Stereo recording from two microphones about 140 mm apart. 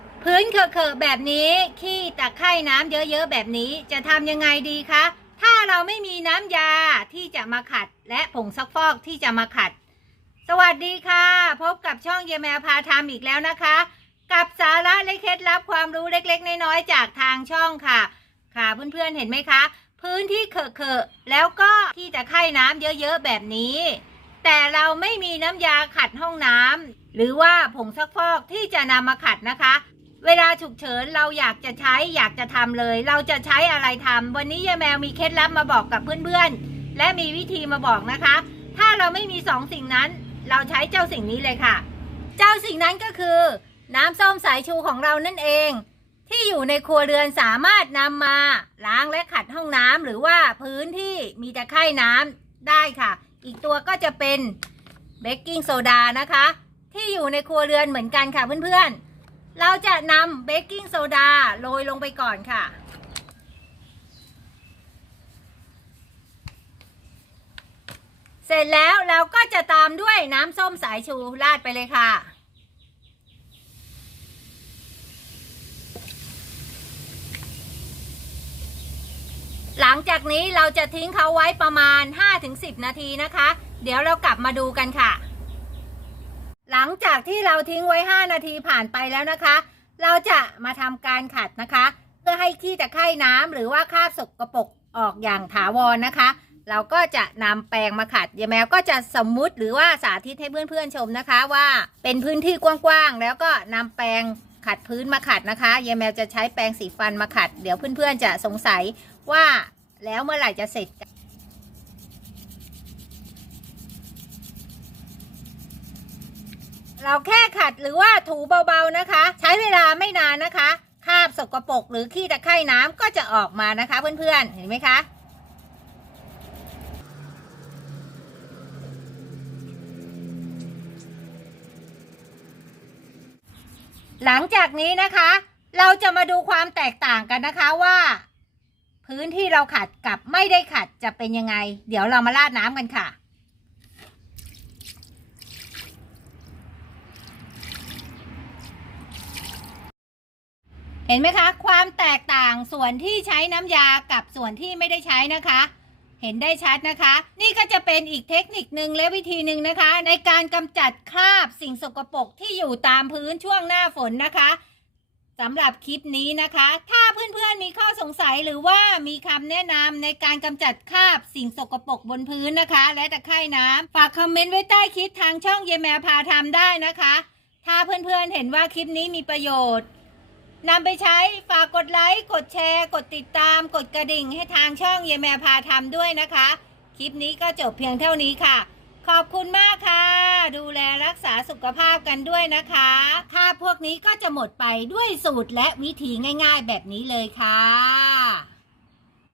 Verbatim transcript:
พื้นเขอะๆแบบนี้ขี้ตะไคร่น้ำเยอะๆแบบนี้จะทำยังไงดีคะถ้าเราไม่มีน้ำยาที่จะมาขัดและผงซักฟอกที่จะมาขัดสวัสดีค่ะพบกับช่องเยแมวพาทำอีกแล้วนะคะกับสาระและเคล็ดลับความรู้เล็กๆน้อยๆจากทางช่องค่ะค่ะเพื่อนๆเห็นไหมคะพื้นที่เขอะๆแล้วก็ขี้ตะไคร่น้ำเยอะๆแบบนี้แต่เราไม่มีน้ำยาขัดห้องน้ำหรือว่าผงซักฟอกที่จะนำมาขัดนะคะเวลาฉุกเฉินเราอยากจะใช้อยากจะทำเลยเราจะใช้อะไรทำวันนี้ยายแมวมีเคล็ดลับมาบอกกับเพื่อนๆและมีวิธีมาบอกนะคะถ้าเราไม่มีสองสิ่งนั้นเราใช้เจ้าสิ่งนี้เลยค่ะเจ้าสิ่งนั้นก็คือน้ำส้มสายชูของเรานั่นเองที่อยู่ในครัวเรือนสามารถนำมาล้างและขัดห้องน้ำหรือว่าพื้นที่มีตะไคร่น้ำได้ค่ะอีกตัวก็จะเป็นเบกกิ้งโซดานะคะที่อยู่ในครัวเรือนเหมือนกันค่ะเพื่อนๆเราจะนำเบกกิ้งโซดาโรยลงไปก่อนค่ะเสร็จแล้วเราก็จะตามด้วยน้ำส้มสายชูราดไปเลยค่ะหลังจากนี้เราจะทิ้งเขาไว้ประมาณ ห้าถึงสิบ นาทีนะคะเดี๋ยวเรากลับมาดูกันค่ะหลังจากที่เราทิ้งไว้ห้านาทีผ่านไปแล้วนะคะเราจะมาทำการขัดนะคะเพื่อให้ขี้ตะไคร่น้ำหรือว่าคราบสกปรกออกอย่างถาวรนะคะเราก็จะนำแปรงมาขัดยายแมวก็จะสมมุติหรือว่าสาธิตให้เพื่อนๆชมนะคะว่าเป็นพื้นที่กว้างๆแล้วก็นำแปรงขัดพื้นมาขัดนะคะยายแมวจะใช้แปรงสีฟันมาขัดเดี๋ยวเพื่อนๆจะสงสัยว่าแล้วเมื่อไหร่จะเสร็จเราแค่ขัดหรือว่าถูเบาๆนะคะใช้เวลาไม่นานนะคะคราบสกปรกหรือขี้ตะไคร่น้ำก็จะออกมานะคะเพื่อนๆเห็นไหมคะหลังจากนี้นะคะเราจะมาดูความแตกต่างกันนะคะว่าพื้นที่เราขัดกับไม่ได้ขัดจะเป็นยังไงเดี๋ยวเรามาราดน้ำกันค่ะเห็นไหมคะความแตกต่างส่วนที่ใช้น้ำยากับส่วนที่ไม่ได้ใช้นะคะเห็นได้ชัดนะคะนี่ก็จะเป็นอีกเทคนิคนึงและวิธีหนึ่งนะคะในการกำจัดคราบสิ่งสกปรกที่อยู่ตามพื้นช่วงหน้าฝนนะคะสำหรับคลิปนี้นะคะถ้าเพื่อนๆมีข้อสงสัยหรือว่ามีคำแนะนำในการกำจัดคราบสิ่งสกปรกบนพื้นนะคะและตะไคร่น้ำฝากคอมเมนต์ไว้ใต้คลิปทางช่องเยแมวพาทำได้นะคะถ้าเพื่อนๆเห็นว่าคลิปนี้มีประโยชน์นำไปใช้ฝากกดไลค์กดแชร์กดติดตามกดกระดิ่งให้ทางช่องเยแมวพาทำด้วยนะคะคลิปนี้ก็จบเพียงเท่านี้ค่ะขอบคุณมากค่ะดูแลรักษาสุขภาพกันด้วยนะคะถ้าพวกนี้ก็จะหมดไปด้วยสูตรและวิธีง่ายๆแบบนี้เลยค่ะ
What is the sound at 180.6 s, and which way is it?
Child singing, 55° left (ahead or behind).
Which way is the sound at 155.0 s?
45° left (ahead or behind).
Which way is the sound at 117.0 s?
10° right (ahead or behind).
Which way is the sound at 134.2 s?
Centre (ahead or behind).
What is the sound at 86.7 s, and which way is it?
Speech, 10° right (ahead or behind).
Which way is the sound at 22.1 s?
5° left (ahead or behind).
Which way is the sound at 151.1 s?
40° left (ahead or behind).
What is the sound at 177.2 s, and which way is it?
A woman's voice, 45° left (ahead or behind).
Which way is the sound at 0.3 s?
Centre (ahead or behind).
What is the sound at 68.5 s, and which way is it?
A woman's voice, 5° right (ahead or behind).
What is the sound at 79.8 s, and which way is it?
A woman's voice, centre (ahead or behind).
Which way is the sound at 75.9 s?
20° left (ahead or behind).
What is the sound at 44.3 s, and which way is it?
A woman's voice, 10° left (ahead or behind).